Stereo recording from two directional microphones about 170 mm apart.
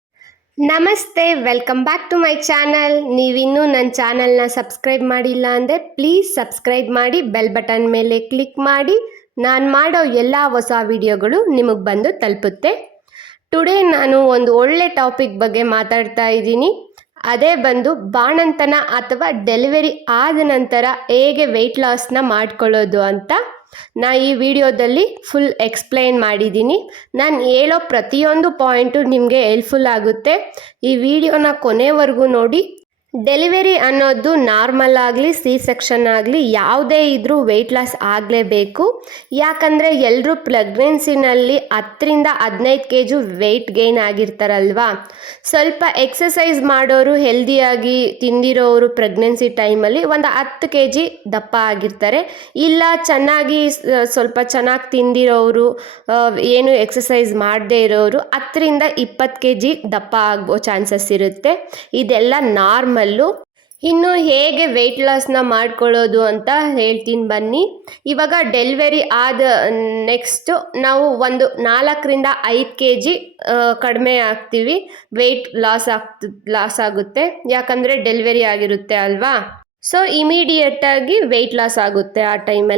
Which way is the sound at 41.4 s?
30° right (ahead or behind).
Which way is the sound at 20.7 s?
25° right (ahead or behind).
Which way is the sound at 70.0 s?
25° right (ahead or behind).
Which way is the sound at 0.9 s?
15° right (ahead or behind).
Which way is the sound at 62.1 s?
35° right (ahead or behind).